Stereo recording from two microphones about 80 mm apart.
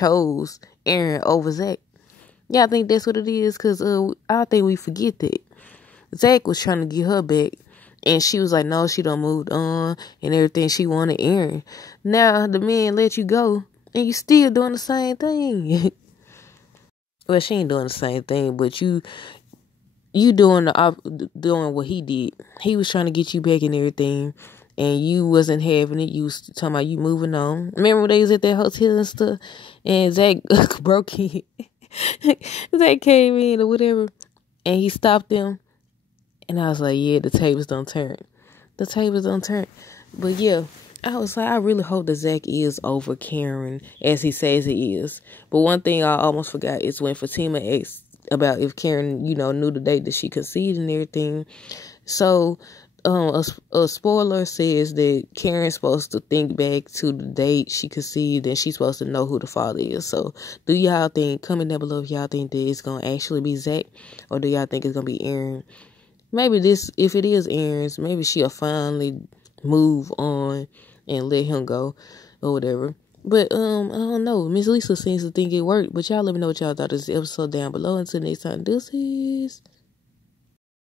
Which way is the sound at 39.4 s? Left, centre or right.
Left.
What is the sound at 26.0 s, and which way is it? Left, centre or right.
Speech, left.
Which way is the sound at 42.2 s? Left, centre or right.
Left.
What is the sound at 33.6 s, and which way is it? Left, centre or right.
Speech, left.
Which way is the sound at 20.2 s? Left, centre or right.
Left.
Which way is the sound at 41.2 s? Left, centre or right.
Left.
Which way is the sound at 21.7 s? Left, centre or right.
Left.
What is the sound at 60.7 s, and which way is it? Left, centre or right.
Speech, left.